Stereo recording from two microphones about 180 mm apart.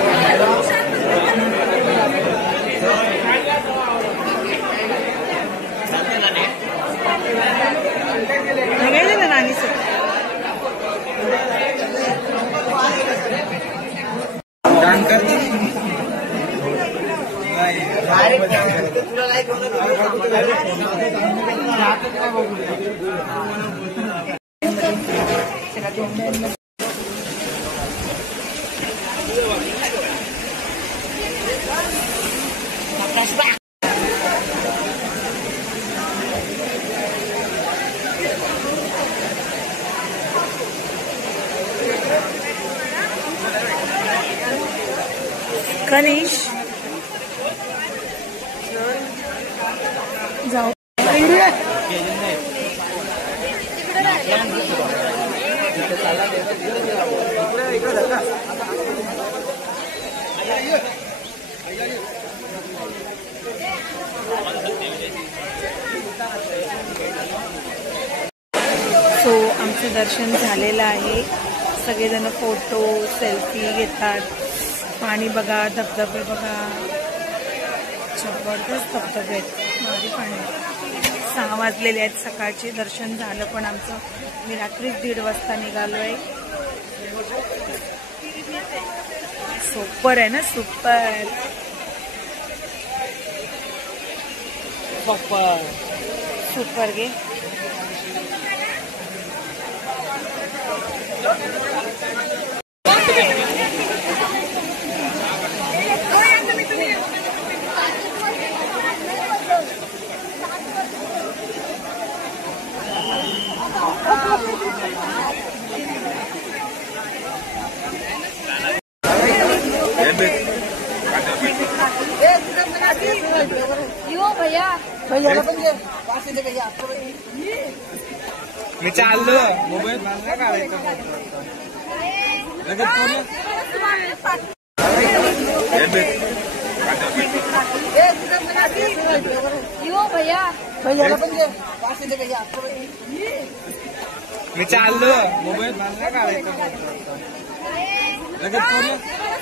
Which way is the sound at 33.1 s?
45° right (ahead or behind).